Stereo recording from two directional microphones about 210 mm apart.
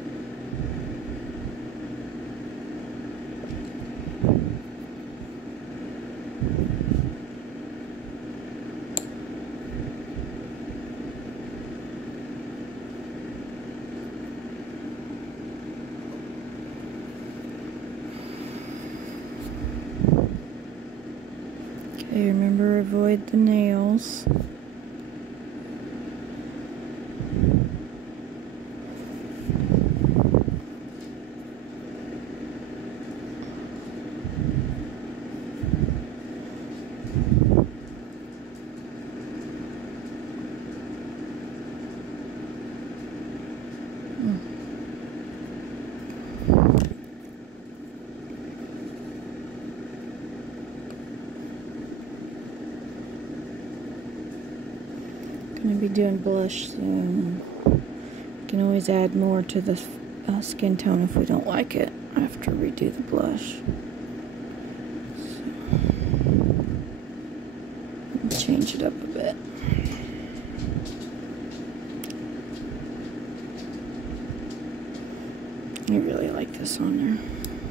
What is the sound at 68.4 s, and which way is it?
Speech, 35° right (ahead or behind).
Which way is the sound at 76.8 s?
40° right (ahead or behind).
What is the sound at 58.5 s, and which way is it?
Speech, 30° right (ahead or behind).